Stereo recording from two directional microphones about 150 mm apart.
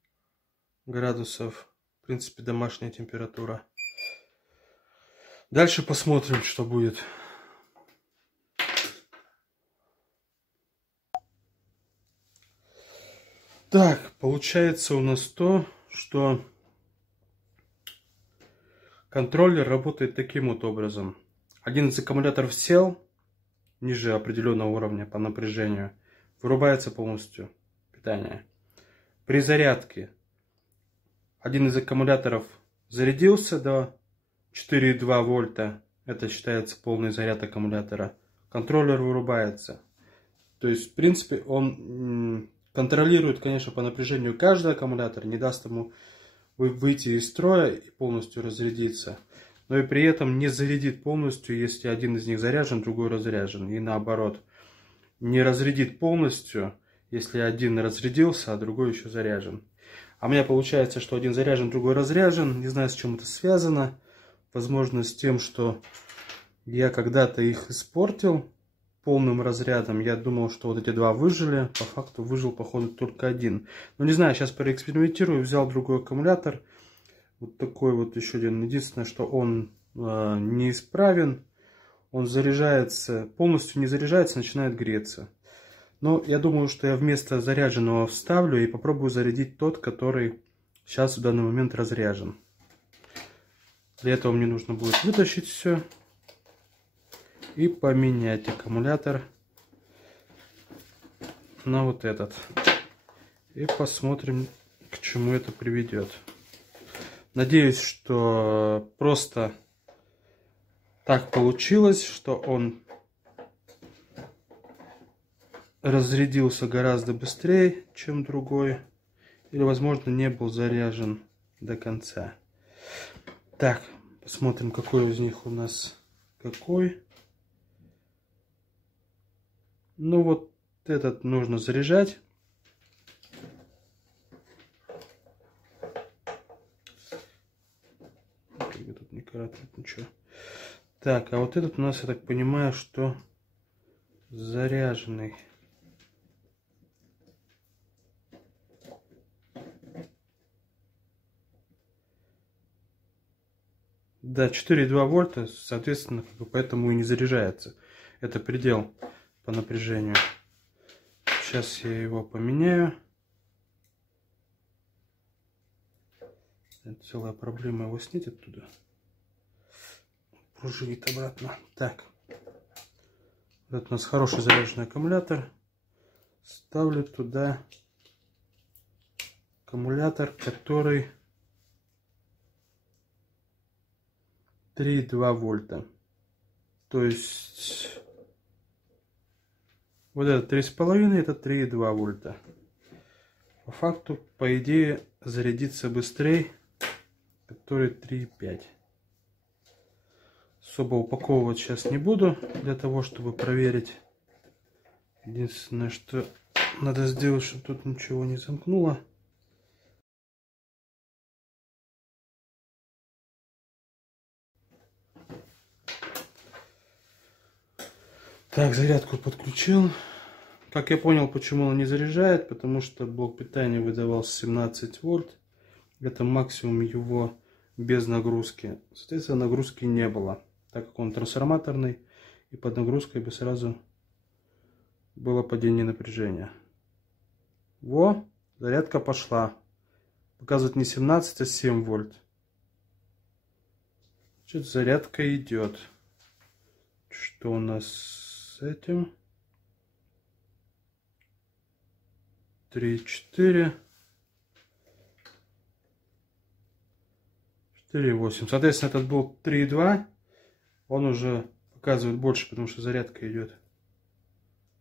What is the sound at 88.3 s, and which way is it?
Speech, 15° right (ahead or behind).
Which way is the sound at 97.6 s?
10° right (ahead or behind).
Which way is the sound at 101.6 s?
10° right (ahead or behind).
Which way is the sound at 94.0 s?
10° right (ahead or behind).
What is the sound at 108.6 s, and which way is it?
Speech, centre (ahead or behind).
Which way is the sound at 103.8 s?
10° right (ahead or behind).